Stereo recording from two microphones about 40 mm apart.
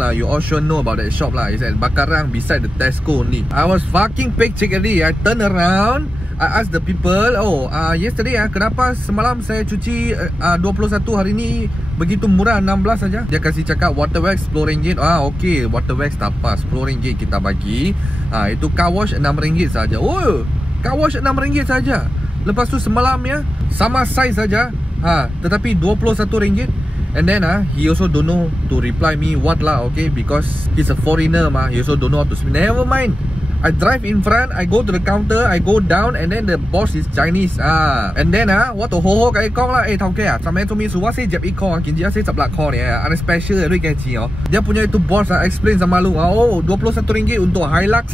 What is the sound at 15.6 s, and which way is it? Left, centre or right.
Speech, centre.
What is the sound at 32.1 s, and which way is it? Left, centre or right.
Speech, right.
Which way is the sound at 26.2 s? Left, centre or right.
Right.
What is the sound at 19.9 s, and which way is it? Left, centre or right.
Speech, right.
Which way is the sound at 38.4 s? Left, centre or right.
Right.